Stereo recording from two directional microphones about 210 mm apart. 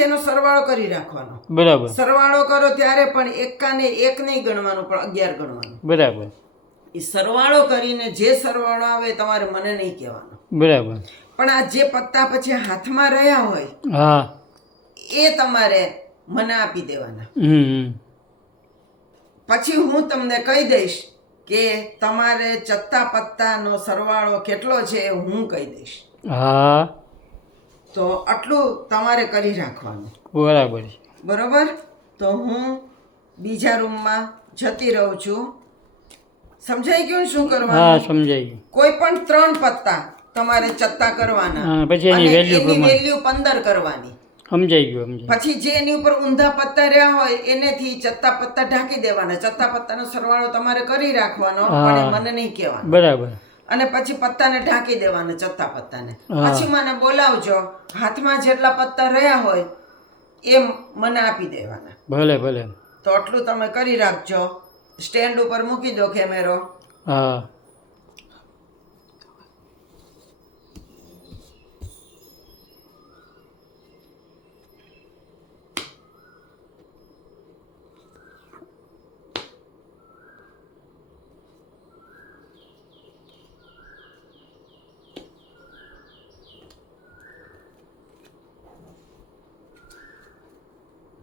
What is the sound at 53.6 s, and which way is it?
Speech, 50° right (ahead or behind).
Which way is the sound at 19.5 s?
55° right (ahead or behind).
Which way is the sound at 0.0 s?
60° right (ahead or behind).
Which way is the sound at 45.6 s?
50° right (ahead or behind).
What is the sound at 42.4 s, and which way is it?
Speech, 55° right (ahead or behind).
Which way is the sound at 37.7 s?
10° left (ahead or behind).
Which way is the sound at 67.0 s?
15° left (ahead or behind).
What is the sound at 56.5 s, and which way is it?
Speech, 55° right (ahead or behind).